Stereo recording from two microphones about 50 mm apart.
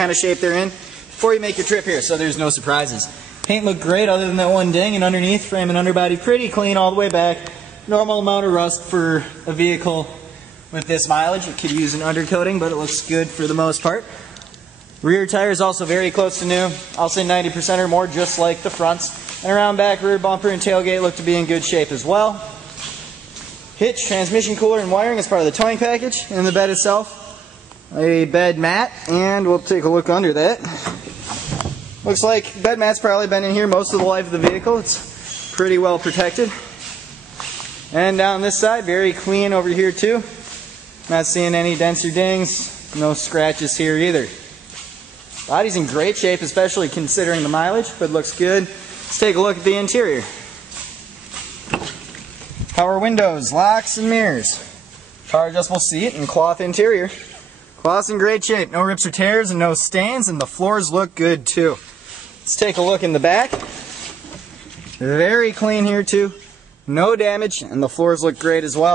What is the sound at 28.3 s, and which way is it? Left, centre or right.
A man's voice, centre.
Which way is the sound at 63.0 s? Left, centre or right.
Left.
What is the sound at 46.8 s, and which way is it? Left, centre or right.
Speech, centre.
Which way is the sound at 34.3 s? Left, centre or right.
Left.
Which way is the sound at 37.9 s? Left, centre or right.
Centre.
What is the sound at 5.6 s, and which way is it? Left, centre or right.
A man's voice, centre.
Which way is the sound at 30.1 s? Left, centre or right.
Left.